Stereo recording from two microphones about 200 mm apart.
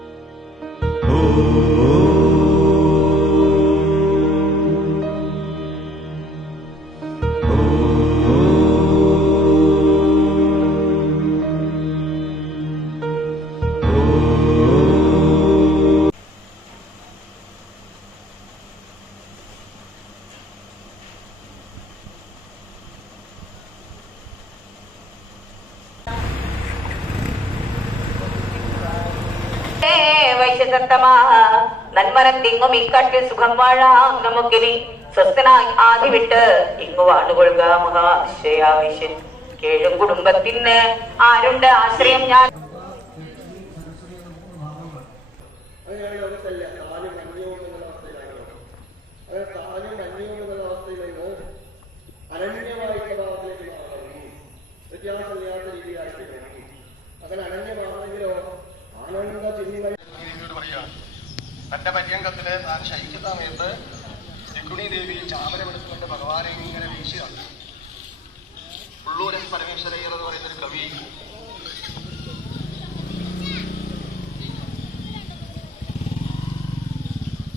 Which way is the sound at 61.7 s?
20° left (ahead or behind).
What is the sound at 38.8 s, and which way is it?
Speech, 5° right (ahead or behind).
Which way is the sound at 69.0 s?
25° left (ahead or behind).